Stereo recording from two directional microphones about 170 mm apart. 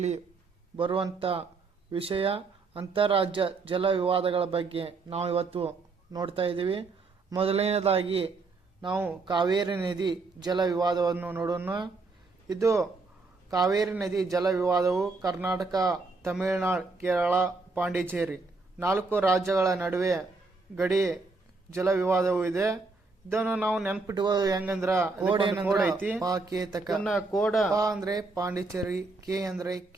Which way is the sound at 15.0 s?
20° right (ahead or behind).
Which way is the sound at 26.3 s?
20° right (ahead or behind).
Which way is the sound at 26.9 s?
Centre (ahead or behind).